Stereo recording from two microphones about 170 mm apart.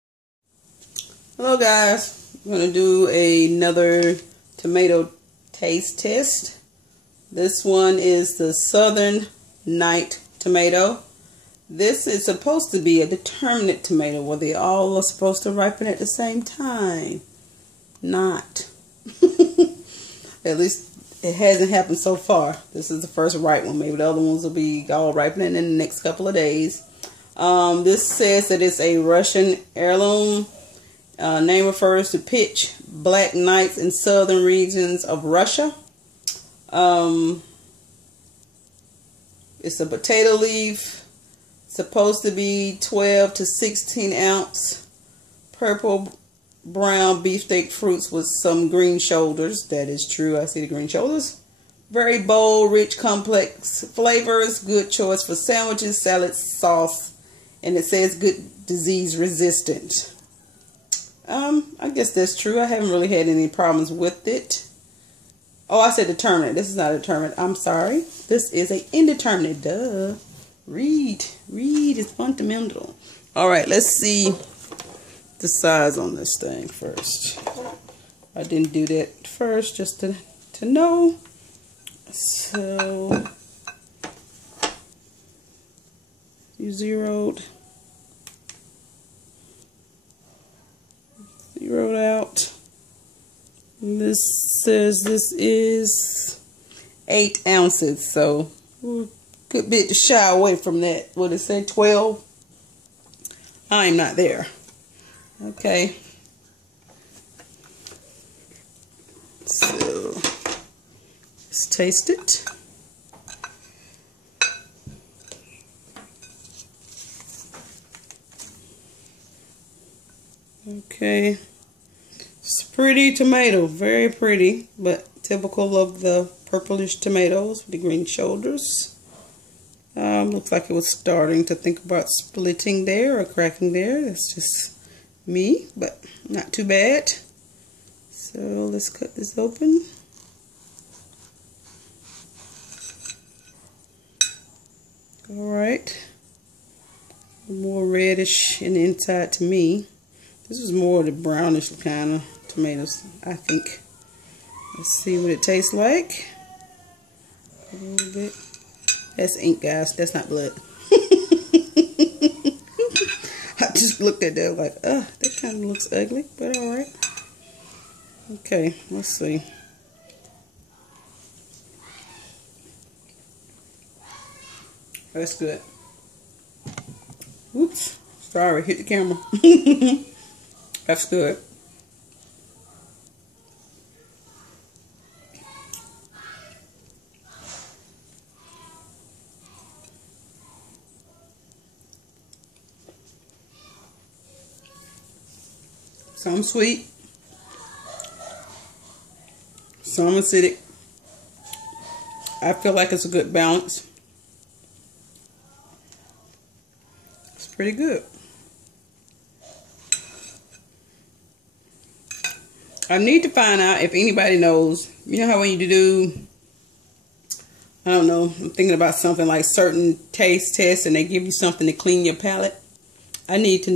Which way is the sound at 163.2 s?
55° left (ahead or behind).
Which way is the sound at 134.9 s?
60° left (ahead or behind).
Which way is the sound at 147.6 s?
50° left (ahead or behind).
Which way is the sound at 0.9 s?
20° left (ahead or behind).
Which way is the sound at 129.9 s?
55° left (ahead or behind).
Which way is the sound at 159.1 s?
60° left (ahead or behind).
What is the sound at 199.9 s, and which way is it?
Speech, 45° left (ahead or behind).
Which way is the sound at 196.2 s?
60° left (ahead or behind).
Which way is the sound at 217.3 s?
60° left (ahead or behind).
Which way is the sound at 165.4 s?
50° left (ahead or behind).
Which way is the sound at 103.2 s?
35° left (ahead or behind).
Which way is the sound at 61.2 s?
25° left (ahead or behind).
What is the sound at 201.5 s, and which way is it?
Scissors, 45° left (ahead or behind).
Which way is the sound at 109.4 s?
5° left (ahead or behind).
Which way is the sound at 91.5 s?
40° left (ahead or behind).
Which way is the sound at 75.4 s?
15° left (ahead or behind).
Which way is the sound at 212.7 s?
60° left (ahead or behind).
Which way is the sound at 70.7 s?
40° left (ahead or behind).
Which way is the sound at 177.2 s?
50° left (ahead or behind).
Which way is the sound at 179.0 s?
45° left (ahead or behind).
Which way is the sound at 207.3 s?
65° left (ahead or behind).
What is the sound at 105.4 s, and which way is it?
Speech, 65° left (ahead or behind).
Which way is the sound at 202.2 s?
45° left (ahead or behind).